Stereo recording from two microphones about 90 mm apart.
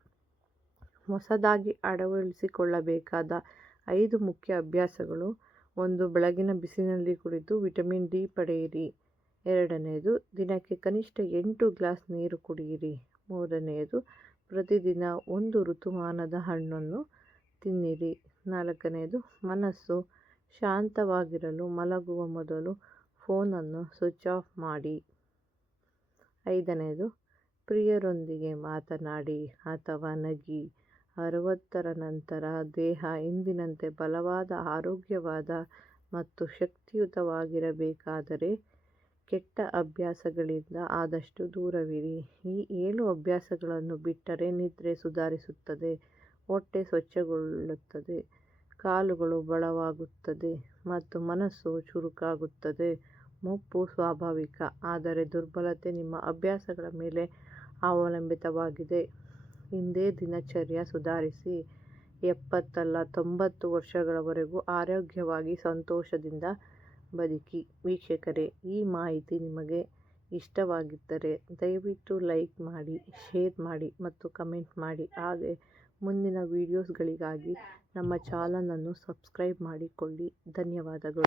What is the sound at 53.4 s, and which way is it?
Speech, 20° right (ahead or behind).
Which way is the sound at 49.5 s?
10° right (ahead or behind).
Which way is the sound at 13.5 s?
10° right (ahead or behind).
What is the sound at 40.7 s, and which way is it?
Speech, 15° right (ahead or behind).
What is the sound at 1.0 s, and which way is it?
Speech, 5° right (ahead or behind).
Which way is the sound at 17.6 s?
10° right (ahead or behind).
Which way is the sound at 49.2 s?
25° right (ahead or behind).